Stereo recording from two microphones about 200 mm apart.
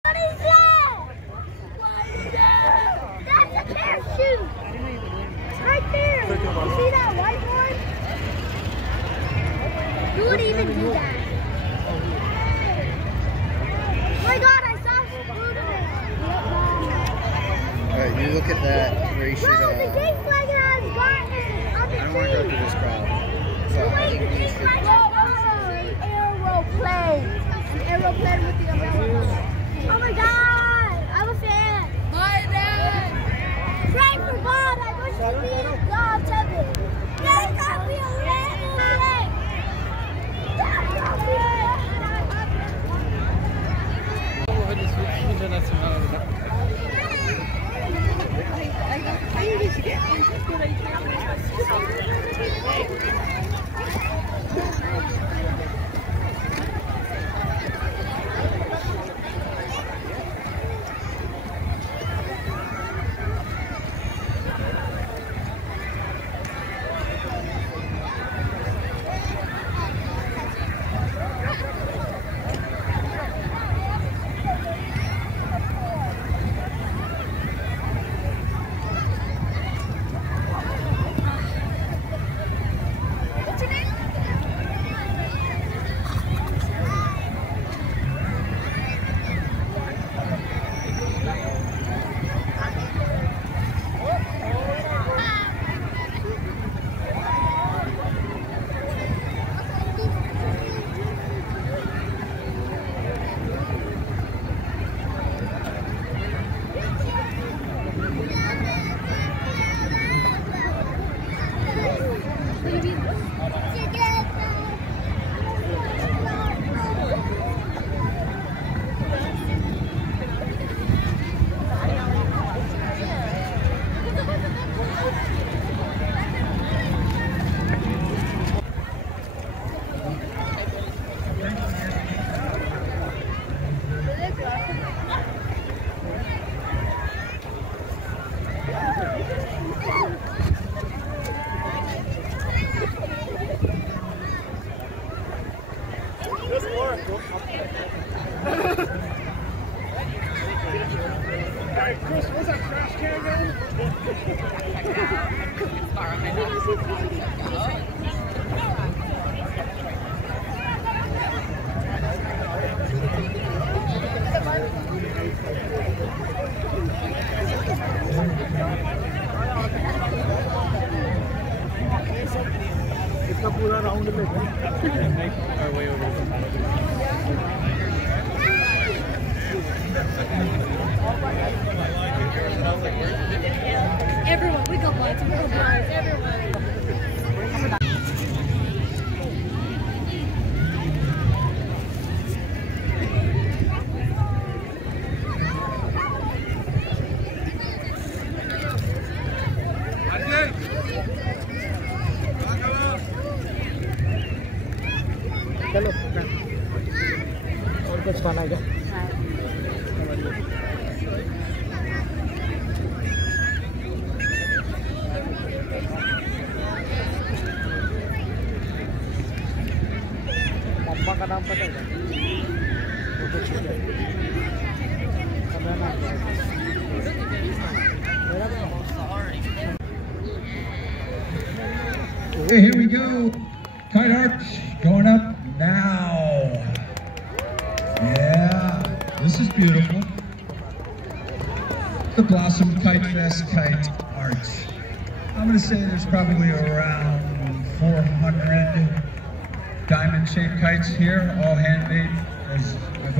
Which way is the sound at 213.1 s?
45° right (ahead or behind).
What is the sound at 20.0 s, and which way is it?
Children playing, 35° left (ahead or behind).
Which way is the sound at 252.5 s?
15° left (ahead or behind).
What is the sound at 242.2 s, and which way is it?
A man's voice, 25° left (ahead or behind).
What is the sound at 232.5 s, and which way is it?
A man's voice, 20° left (ahead or behind).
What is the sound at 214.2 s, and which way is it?
Boat, 50° right (ahead or behind).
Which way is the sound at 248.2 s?
15° left (ahead or behind).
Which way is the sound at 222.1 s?
35° right (ahead or behind).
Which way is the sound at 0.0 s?
30° left (ahead or behind).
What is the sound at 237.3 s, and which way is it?
Run, 40° left (ahead or behind).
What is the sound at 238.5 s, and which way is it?
Music, 20° left (ahead or behind).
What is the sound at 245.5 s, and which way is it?
A man's voice, 15° left (ahead or behind).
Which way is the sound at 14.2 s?
55° left (ahead or behind).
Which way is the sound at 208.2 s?
30° left (ahead or behind).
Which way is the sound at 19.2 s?
55° right (ahead or behind).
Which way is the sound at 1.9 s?
60° left (ahead or behind).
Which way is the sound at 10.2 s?
55° left (ahead or behind).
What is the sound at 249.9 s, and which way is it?
Speech, 10° left (ahead or behind).